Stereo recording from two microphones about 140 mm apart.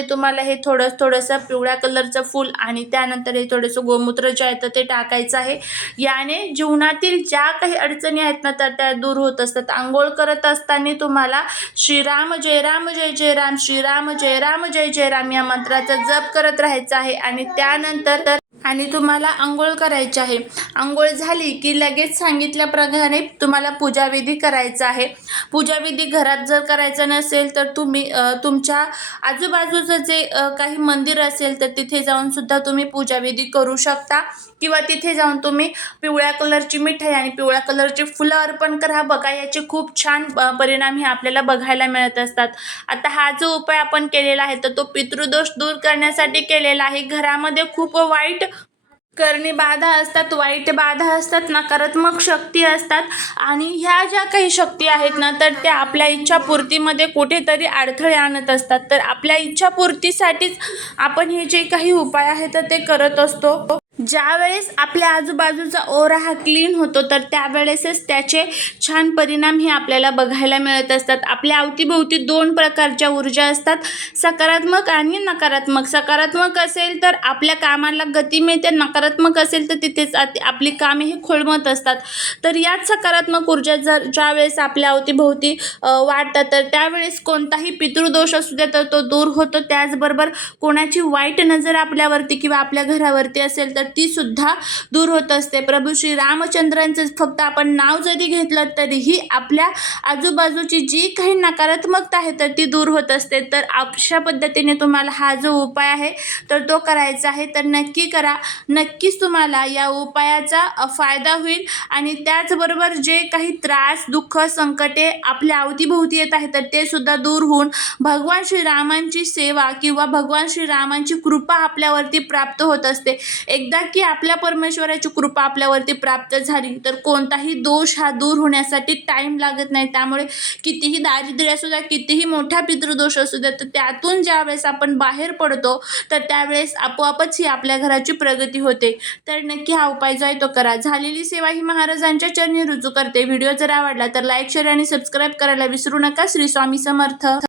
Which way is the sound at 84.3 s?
5° right (ahead or behind).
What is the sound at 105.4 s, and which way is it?
A woman's voice, 15° right (ahead or behind).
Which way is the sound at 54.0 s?
10° left (ahead or behind).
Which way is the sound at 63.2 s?
20° right (ahead or behind).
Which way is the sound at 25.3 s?
35° right (ahead or behind).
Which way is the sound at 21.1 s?
20° right (ahead or behind).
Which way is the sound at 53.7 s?
Centre (ahead or behind).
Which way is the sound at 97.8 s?
40° right (ahead or behind).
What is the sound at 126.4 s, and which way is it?
A woman's voice, 30° right (ahead or behind).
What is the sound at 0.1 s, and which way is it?
A woman's voice, 10° right (ahead or behind).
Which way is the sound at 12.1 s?
30° right (ahead or behind).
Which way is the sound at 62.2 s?
20° right (ahead or behind).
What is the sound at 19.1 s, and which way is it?
A woman's voice, 35° right (ahead or behind).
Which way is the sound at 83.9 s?
20° right (ahead or behind).